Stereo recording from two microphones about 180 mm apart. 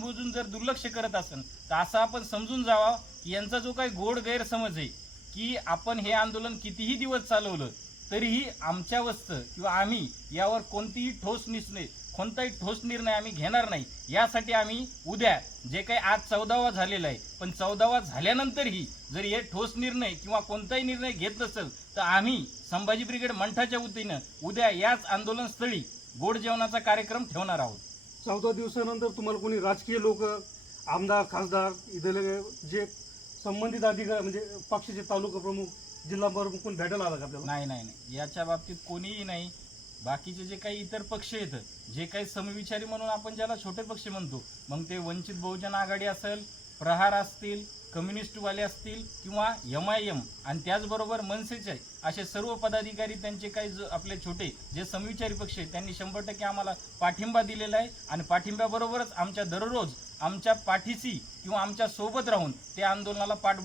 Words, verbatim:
समजून जर दुर्लक्ष करत असेल तर असं आपण समजून जावा की यांचा जो काही गोड गैरसमज आहे की आपण हे आंदोलन कितीही दिवस चालवलं तरीही आमच्या वस्तं किंवा आम्ही यावर कोणतीही ठोस निर्णय कोणताही ठोस निर्णय आम्ही घेणार नाही, यासाठी आम्ही उद्या जे काही आज चौदावा झालेला आहे पण चौदावा झाल्यानंतरही जर हे ठोस निर्णय किंवा कोणताही निर्णय घेत नसेल तर आम्ही संभाजी ब्रिगेड मंठाच्या वतीनं उद्या याच आंदोलनस्थळी गोड जेवणाचा कार्यक्रम ठेवणार आहोत। चौदा दिवसानंतर तुम्हाला कोणी राजकीय लोक आमदार खासदार इथले जे संबंधित अधिकारी म्हणजे पक्षाचे तालुका प्रमुख जिल्हा प्रमुख कोण भेटायला आला का आपल्याला? नाही नाही नाही याच्या बाबतीत कोणीही नाही। बाकीचे जे काही इतर पक्ष आहेत जे काही समविचारी म्हणून आपण ज्याला छोटे पक्ष म्हणतो मग ते वंचित बहुजन आघाडी असेल, प्रहार असतील, कम्युनिस्टवाले असतील किंवा एम आय एम आणि त्याचबरोबर मनसेचे असे सर्व पदाधिकारी त्यांचे काही जो आपले छोटे जे समविचारी पक्ष आहेत त्यांनी शंभर टक्के आम्हाला पाठिंबा दिलेला आहे आणि पाठिंब्याबरोबरच आमच्या दररोज आमच्या पाठीशी किंवा आमच्या सोबत राहून त्या आंदोलनाला पाठ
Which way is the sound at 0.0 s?
5° right (ahead or behind).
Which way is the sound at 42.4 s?
5° left (ahead or behind).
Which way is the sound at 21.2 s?
Centre (ahead or behind).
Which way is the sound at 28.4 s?
25° left (ahead or behind).